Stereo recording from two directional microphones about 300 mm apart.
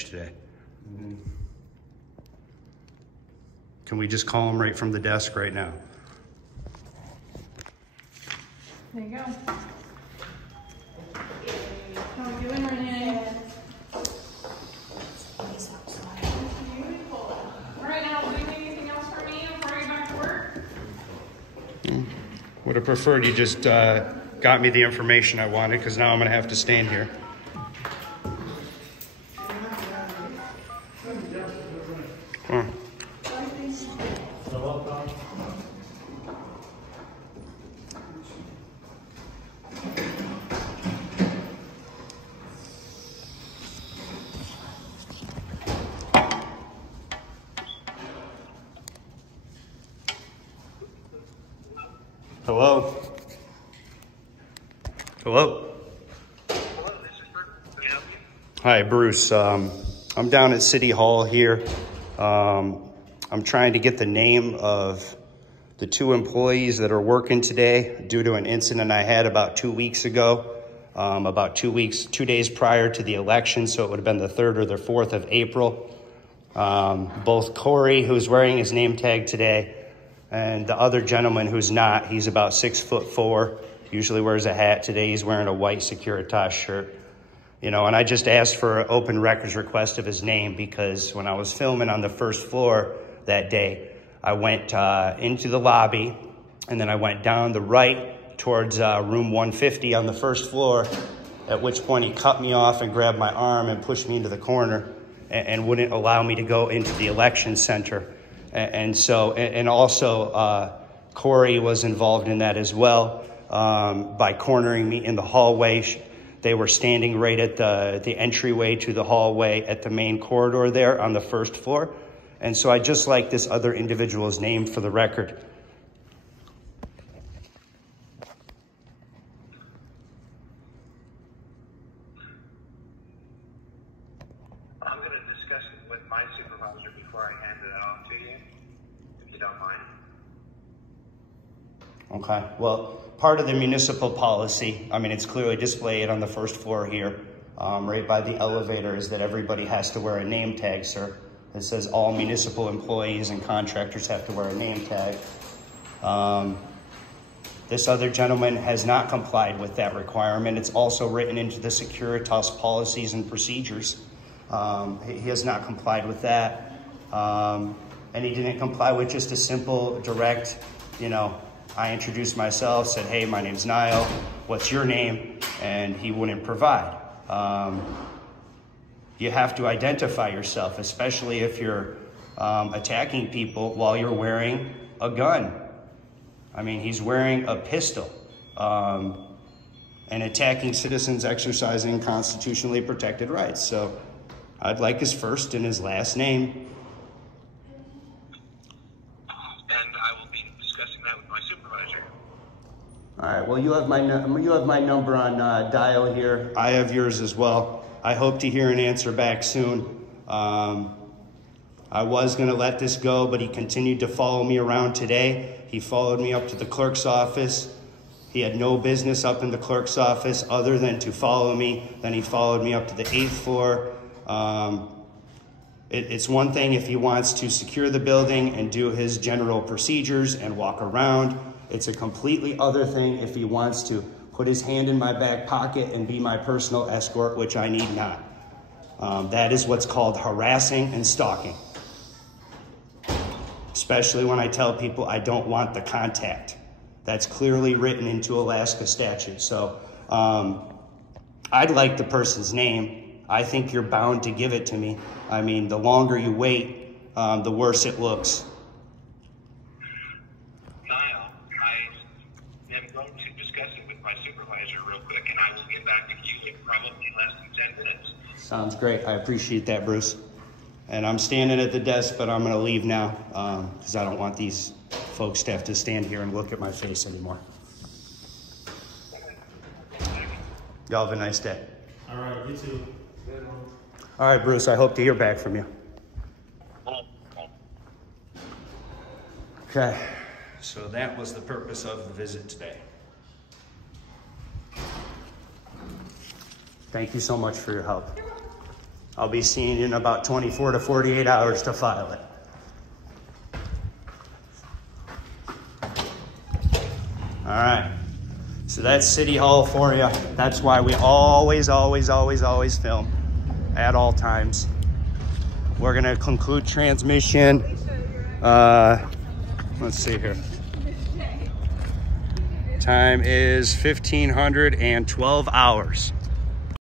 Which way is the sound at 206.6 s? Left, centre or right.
Centre.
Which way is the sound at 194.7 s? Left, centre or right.
Centre.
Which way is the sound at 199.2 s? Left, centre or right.
Centre.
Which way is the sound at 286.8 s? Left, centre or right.
Right.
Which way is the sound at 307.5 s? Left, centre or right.
Centre.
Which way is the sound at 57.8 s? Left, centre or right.
Centre.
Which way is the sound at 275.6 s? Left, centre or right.
Left.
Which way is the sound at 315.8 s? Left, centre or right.
Centre.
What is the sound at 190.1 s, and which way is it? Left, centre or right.
Speech, centre.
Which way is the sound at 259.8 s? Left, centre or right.
Left.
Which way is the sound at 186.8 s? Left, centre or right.
Centre.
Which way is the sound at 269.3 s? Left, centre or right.
Centre.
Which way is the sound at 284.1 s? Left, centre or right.
Centre.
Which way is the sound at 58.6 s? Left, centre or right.
Centre.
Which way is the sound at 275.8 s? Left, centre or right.
Centre.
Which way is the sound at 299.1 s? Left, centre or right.
Centre.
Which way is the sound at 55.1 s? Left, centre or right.
Centre.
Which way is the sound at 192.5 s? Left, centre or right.
Centre.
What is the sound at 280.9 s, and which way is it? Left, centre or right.
A man's voice, centre.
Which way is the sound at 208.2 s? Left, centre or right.
Centre.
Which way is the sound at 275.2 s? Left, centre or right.
Centre.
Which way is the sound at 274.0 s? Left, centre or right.
Centre.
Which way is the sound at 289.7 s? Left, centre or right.
Centre.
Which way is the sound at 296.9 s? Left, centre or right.
Centre.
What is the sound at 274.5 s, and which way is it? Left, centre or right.
Speech, left.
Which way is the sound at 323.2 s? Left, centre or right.
Centre.